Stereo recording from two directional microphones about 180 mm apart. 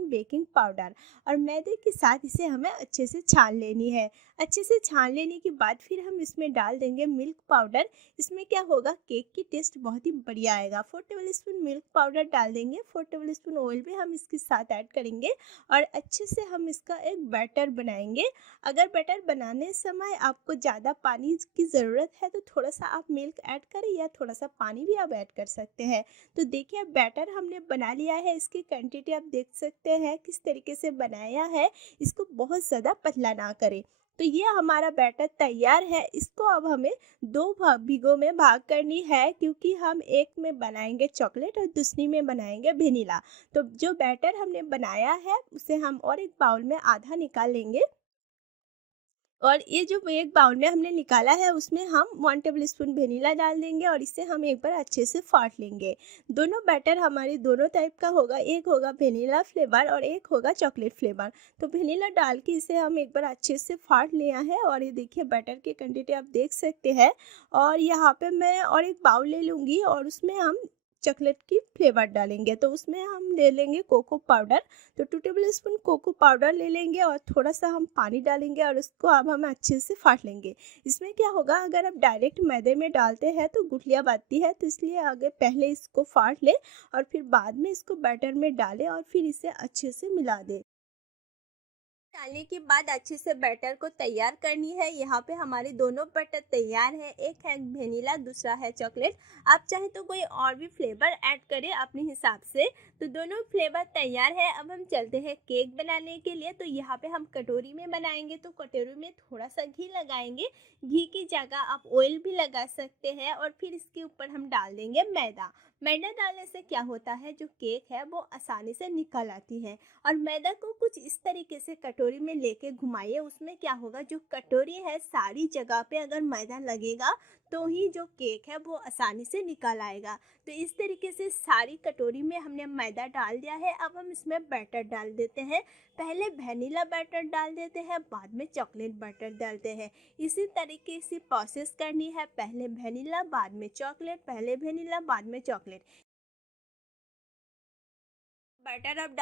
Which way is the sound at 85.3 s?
40° right (ahead or behind).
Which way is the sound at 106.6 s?
10° right (ahead or behind).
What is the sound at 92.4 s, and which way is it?
A woman's voice, 25° right (ahead or behind).